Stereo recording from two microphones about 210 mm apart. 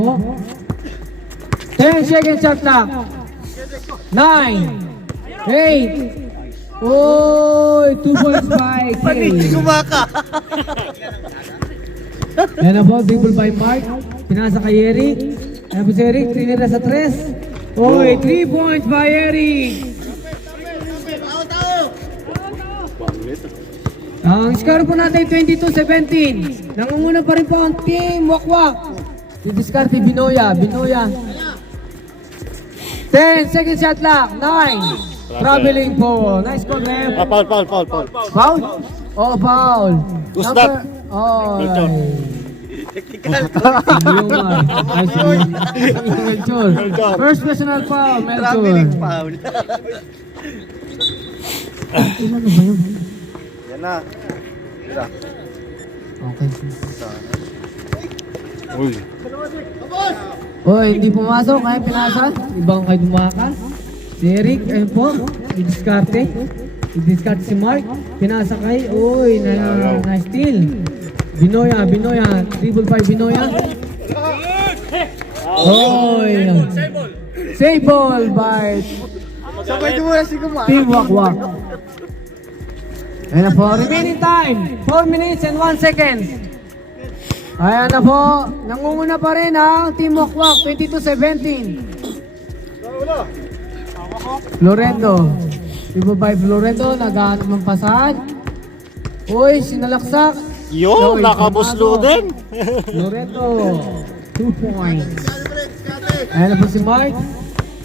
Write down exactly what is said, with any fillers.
ten seconds up na. nine, eight, oy, two points by K. Paniti kumaka. Yan na po, dribble by Mark. Pinasa kay Eric. Yan po si Eric, trinira sa tres. Oy, three points by Eric. Ang score po natin twenty-two seventeen. Nangunguna pa rin po ang team Wakwak. Didiskarte Binoya, Binoya. ten second shot lang. nine. Traveling po. Nice call, man. Ah, foul, foul, foul, foul. Foul? Oh, foul. Who's that? Oh. First personal foul, Melchor. Traveling foul. Ilan na ba yun? Yan na. Ira. Okay. Uy. Uy, hindi pumasok. Kaya pinasa. Ibang kayo dumakas. Si Eric, ayun po. I-discarte. I-discarte si Mark. Pinasa kay. Uy, na, na steal. Binoya, Binoya. Dribble by Binoya. Uy. Save ball by Team Wakwak. Ayan na po. Remaining time. four minutes and one second. Ayan na po. Nangunguna pa rin ang Team Wakwak. twenty-two seventeen. Florendo. Iba by Florendo. Naghahanap ng pasad. Uy, sinalaksak. Yo, nakabuslo din. Florendo. Two points. Ayan na po si Mark.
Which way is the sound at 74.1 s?
45° left (ahead or behind).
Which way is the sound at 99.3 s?
20° right (ahead or behind).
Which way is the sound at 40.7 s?
20° right (ahead or behind).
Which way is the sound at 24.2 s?
50° right (ahead or behind).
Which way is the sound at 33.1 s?
15° right (ahead or behind).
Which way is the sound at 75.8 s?
35° right (ahead or behind).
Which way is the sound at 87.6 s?
15° right (ahead or behind).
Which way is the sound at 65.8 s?
55° right (ahead or behind).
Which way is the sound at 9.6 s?
Centre (ahead or behind).